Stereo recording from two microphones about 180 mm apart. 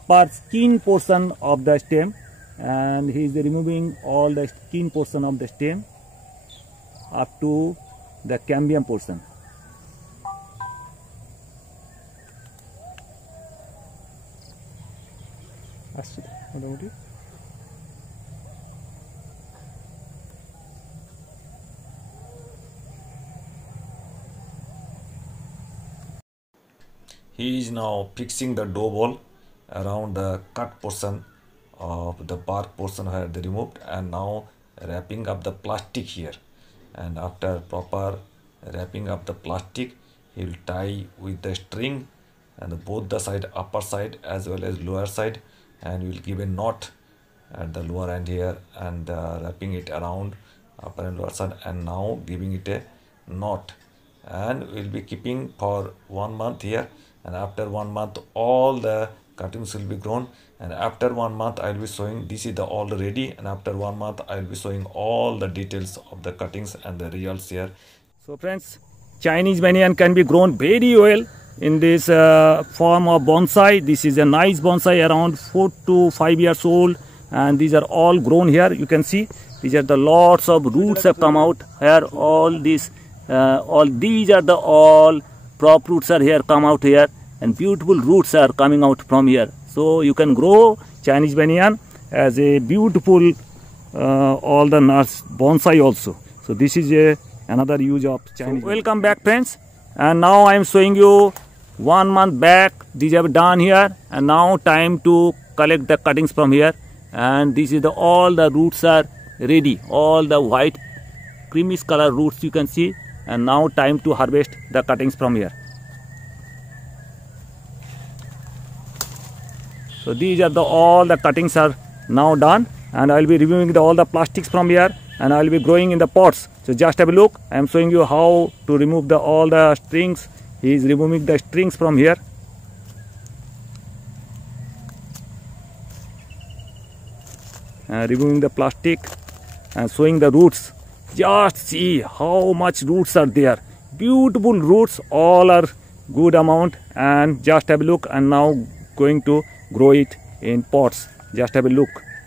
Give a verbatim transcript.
upper skin portion of the stem, and he is removing all the skin portion of the stem up to the cambium portion. He is now fixing the dough ball around the cut portion of the bark portion where they removed, and now wrapping up the plastic here. And after proper wrapping up the plastic, he will tie with the string and both the side, upper side as well as lower side, and will give a knot at the lower end here, and uh, wrapping it around upper and lower side, and now giving it a knot, and will be keeping for one month here. And after one month all the cuttings will be grown, and after one month I will be showing this is the all ready, and after one month I will be showing all the details of the cuttings and the results here. So friends, Chinese banyan can be grown very well in this uh, form of bonsai. This is a nice bonsai around four to five years old, and these are all grown here. You can see these are the lots of roots have come out here. All these uh, all these are the all prop roots are here come out here, and beautiful roots are coming out from here. So you can grow Chinese banyan as a beautiful uh, all the nuts bonsai also. So this is a another use of Chinese. So welcome back friends, and now I am showing you one month back these have done here, and now time to collect the cuttings from here. And this is the all the roots are ready, all the white creamish color roots you can see, and now time to harvest the cuttings from here. So these are the all the cuttings are now done, and I will be removing the, all the plastics from here, and I will be growing in the pots. So just have a look. I am showing you how to remove the all the strings. He is removing the strings from here. Uh, removing the plastic and showing the roots. Just see how much roots are there. Beautiful roots, all are good amount, and just have a look. And now going to grow it in pots. Just have a look.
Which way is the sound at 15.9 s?
45° left (ahead or behind).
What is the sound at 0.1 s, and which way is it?
Speech, 45° right (ahead or behind).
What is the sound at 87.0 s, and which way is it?
Speech, centre (ahead or behind).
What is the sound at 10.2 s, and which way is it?
Music, 30° left (ahead or behind).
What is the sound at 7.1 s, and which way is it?
Speech, 45° right (ahead or behind).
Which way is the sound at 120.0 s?
Centre (ahead or behind).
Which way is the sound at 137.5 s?
Centre (ahead or behind).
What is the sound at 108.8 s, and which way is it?
Speech, centre (ahead or behind).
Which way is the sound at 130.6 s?
Centre (ahead or behind).